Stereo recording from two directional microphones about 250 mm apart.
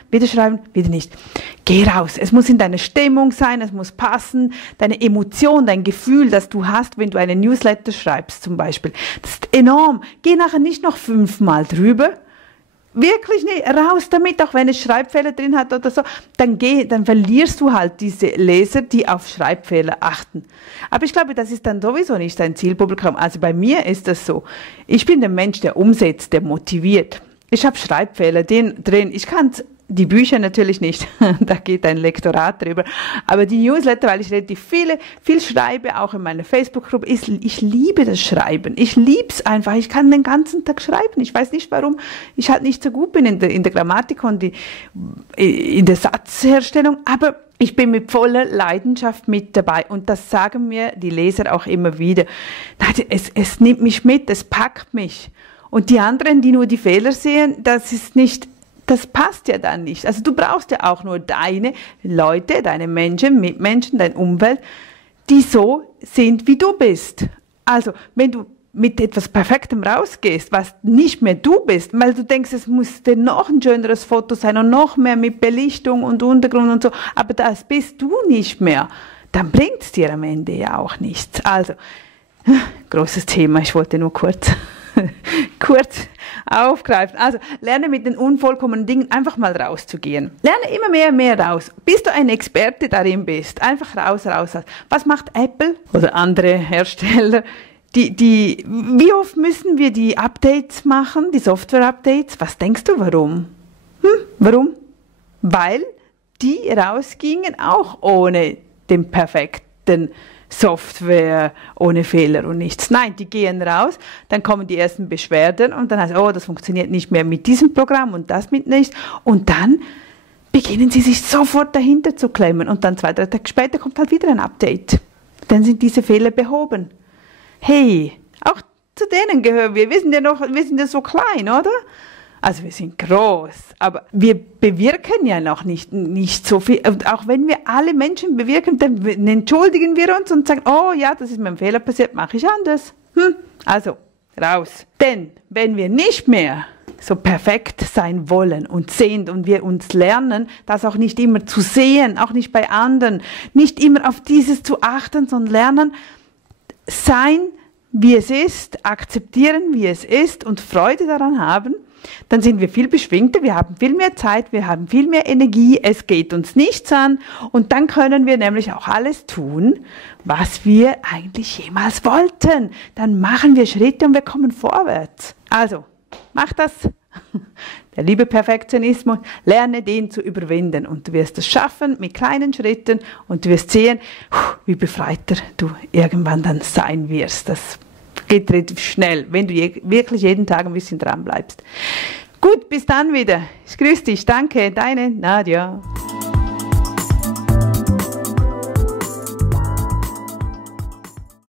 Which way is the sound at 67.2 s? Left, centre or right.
Centre.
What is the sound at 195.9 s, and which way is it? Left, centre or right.
Music, centre.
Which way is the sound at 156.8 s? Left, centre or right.
Centre.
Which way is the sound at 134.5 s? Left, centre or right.
Centre.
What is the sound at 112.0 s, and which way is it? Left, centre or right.
Speech, centre.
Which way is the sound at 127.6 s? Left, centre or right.
Centre.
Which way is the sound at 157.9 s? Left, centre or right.
Centre.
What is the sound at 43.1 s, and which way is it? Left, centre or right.
Speech, centre.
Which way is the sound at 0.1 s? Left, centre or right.
Centre.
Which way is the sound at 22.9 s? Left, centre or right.
Centre.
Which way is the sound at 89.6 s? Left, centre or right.
Centre.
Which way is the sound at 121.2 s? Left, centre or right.
Centre.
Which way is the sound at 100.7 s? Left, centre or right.
Centre.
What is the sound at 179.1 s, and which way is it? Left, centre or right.
A man's voice, centre.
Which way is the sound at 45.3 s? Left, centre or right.
Centre.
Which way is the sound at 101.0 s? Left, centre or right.
Centre.